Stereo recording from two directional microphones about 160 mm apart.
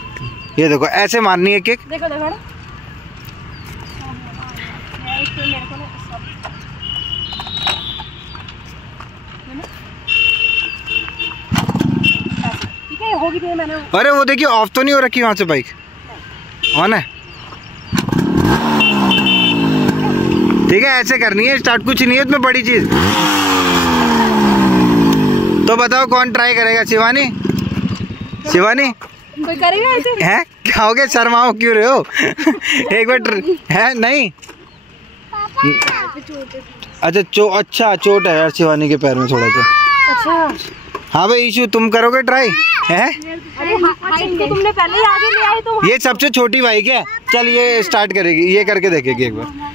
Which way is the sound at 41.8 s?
15° right (ahead or behind).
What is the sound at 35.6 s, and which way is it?
Speech, 30° right (ahead or behind).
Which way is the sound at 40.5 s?
40° right (ahead or behind).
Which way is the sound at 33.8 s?
35° right (ahead or behind).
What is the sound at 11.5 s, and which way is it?
Vehicle, centre (ahead or behind).